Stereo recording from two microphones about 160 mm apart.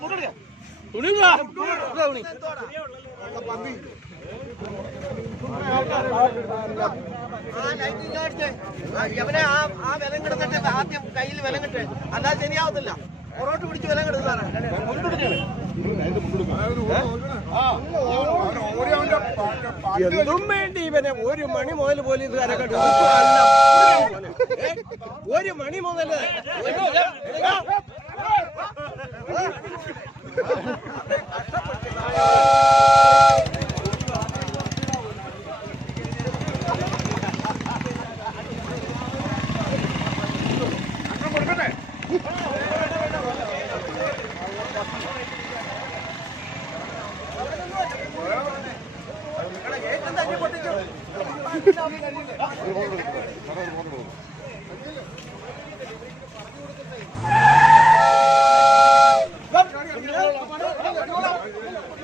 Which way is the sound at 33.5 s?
35° left (ahead or behind).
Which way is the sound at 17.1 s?
35° right (ahead or behind).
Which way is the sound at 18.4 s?
15° right (ahead or behind).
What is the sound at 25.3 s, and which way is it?
A man's voice, centre (ahead or behind).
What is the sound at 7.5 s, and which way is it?
Speech, 20° right (ahead or behind).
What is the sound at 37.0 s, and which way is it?
Vehicle, centre (ahead or behind).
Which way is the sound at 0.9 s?
30° right (ahead or behind).